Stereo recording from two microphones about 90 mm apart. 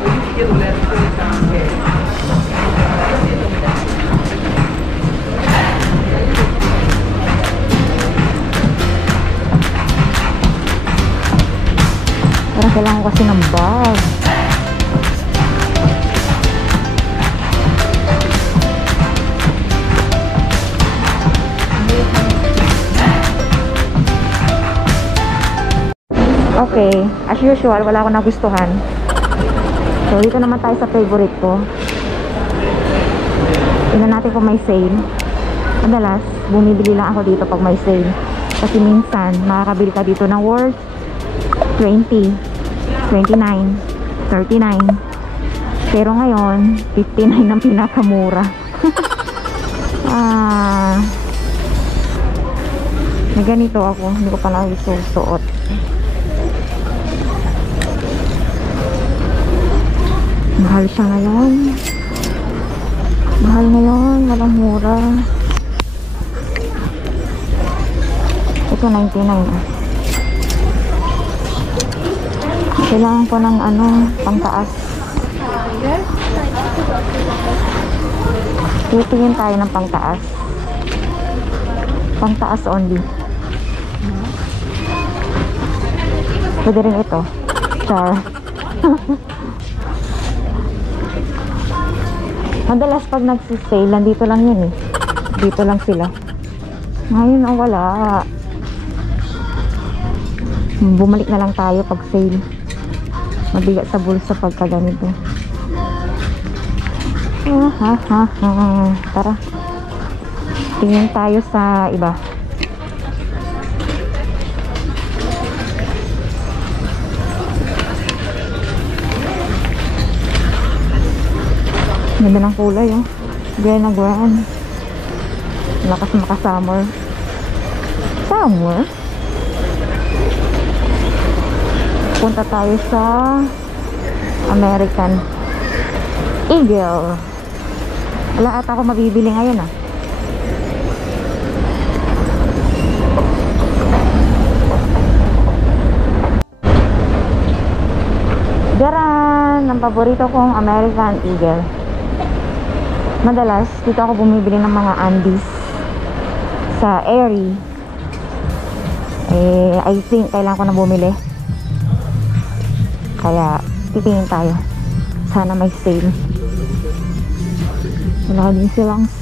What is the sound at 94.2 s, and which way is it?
Speech, 15° right (ahead or behind).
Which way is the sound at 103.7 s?
30° right (ahead or behind).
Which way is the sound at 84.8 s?
15° right (ahead or behind).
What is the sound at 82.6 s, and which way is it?
Speech, 15° right (ahead or behind).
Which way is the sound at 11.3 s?
Centre (ahead or behind).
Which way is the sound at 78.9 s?
15° right (ahead or behind).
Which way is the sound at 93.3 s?
25° right (ahead or behind).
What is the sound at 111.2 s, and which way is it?
A woman's voice, 30° right (ahead or behind).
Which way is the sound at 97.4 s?
10° right (ahead or behind).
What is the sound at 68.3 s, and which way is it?
Music, 10° right (ahead or behind).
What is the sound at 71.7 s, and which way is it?
Bird, centre (ahead or behind).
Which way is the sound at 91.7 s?
20° right (ahead or behind).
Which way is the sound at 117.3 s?
5° right (ahead or behind).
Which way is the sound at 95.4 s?
10° right (ahead or behind).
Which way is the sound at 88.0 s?
5° right (ahead or behind).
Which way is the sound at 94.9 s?
Centre (ahead or behind).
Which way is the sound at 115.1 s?
5° right (ahead or behind).